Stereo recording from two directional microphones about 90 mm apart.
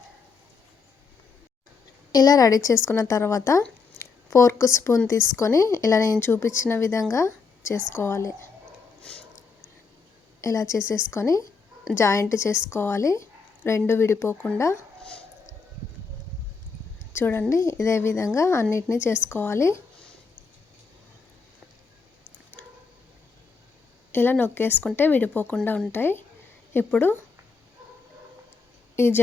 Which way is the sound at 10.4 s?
35° left (ahead or behind).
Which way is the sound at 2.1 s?
40° left (ahead or behind).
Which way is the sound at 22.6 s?
15° left (ahead or behind).